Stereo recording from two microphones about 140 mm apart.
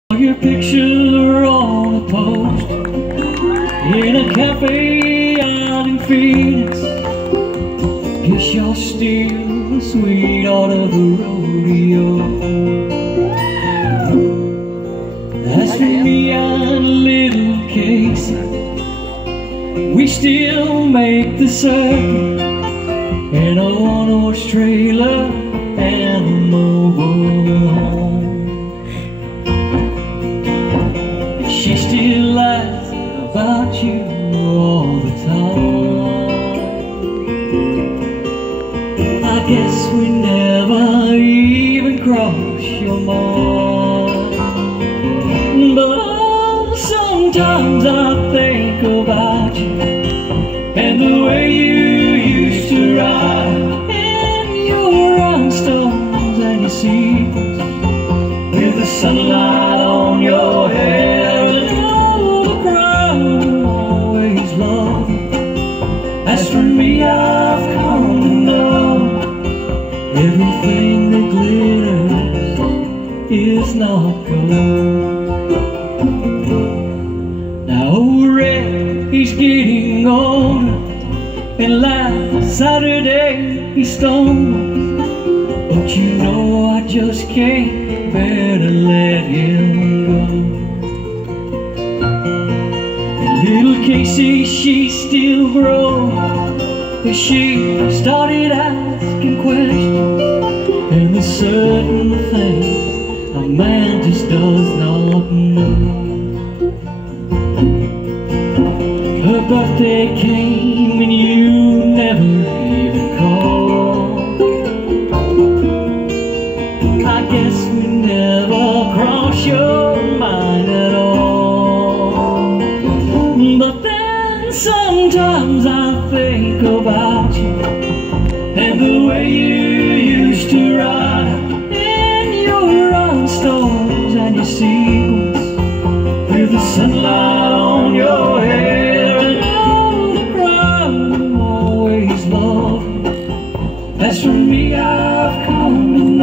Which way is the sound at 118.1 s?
40° right (ahead or behind).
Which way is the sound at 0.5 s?
55° right (ahead or behind).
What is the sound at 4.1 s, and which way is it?
Music, 45° right (ahead or behind).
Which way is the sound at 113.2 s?
50° right (ahead or behind).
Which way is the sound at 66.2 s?
45° right (ahead or behind).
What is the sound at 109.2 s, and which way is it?
Music, 40° right (ahead or behind).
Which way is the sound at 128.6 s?
55° right (ahead or behind).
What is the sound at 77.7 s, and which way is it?
Music, 45° right (ahead or behind).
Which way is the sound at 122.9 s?
45° right (ahead or behind).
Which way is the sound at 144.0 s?
45° right (ahead or behind).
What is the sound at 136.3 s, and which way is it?
Music, 50° right (ahead or behind).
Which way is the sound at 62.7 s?
50° right (ahead or behind).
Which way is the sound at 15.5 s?
35° right (ahead or behind).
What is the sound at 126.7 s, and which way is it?
Music, 50° right (ahead or behind).